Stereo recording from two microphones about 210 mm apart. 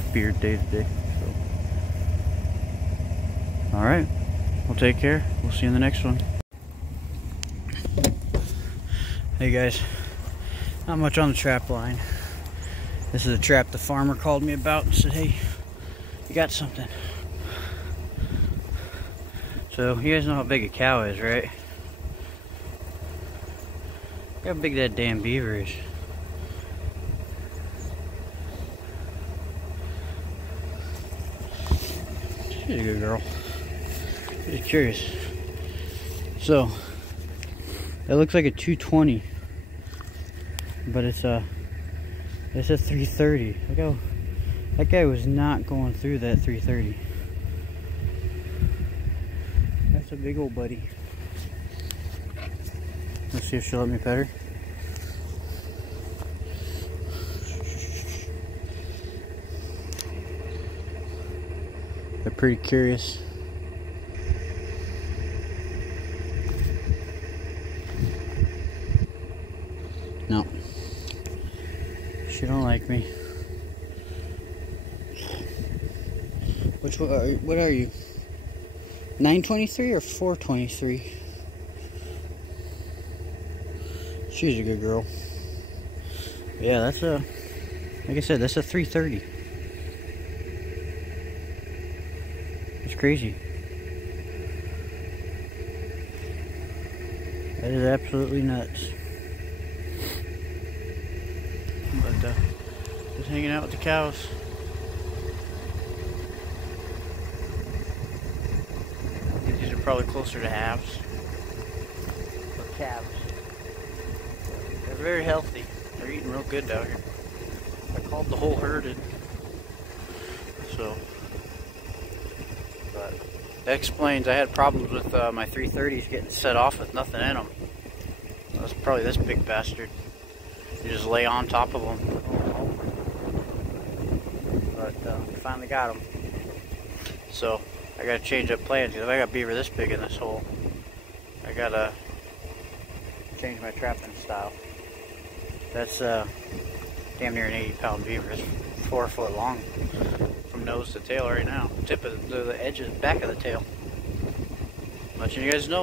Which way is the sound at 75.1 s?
35° left (ahead or behind).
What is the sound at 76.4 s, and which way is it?
Speech, 35° left (ahead or behind).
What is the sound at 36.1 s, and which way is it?
Vehicle, centre (ahead or behind).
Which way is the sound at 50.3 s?
5° left (ahead or behind).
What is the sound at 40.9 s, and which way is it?
Speech, 10° left (ahead or behind).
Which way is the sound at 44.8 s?
5° left (ahead or behind).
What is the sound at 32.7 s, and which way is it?
Speech, 25° left (ahead or behind).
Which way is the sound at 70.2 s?
25° left (ahead or behind).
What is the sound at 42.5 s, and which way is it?
Speech, 10° left (ahead or behind).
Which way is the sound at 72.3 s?
15° left (ahead or behind).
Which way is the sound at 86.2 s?
30° left (ahead or behind).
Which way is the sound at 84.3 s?
35° left (ahead or behind).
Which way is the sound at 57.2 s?
30° left (ahead or behind).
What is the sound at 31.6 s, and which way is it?
Vehicle, 30° left (ahead or behind).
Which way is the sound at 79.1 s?
35° left (ahead or behind).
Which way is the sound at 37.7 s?
10° right (ahead or behind).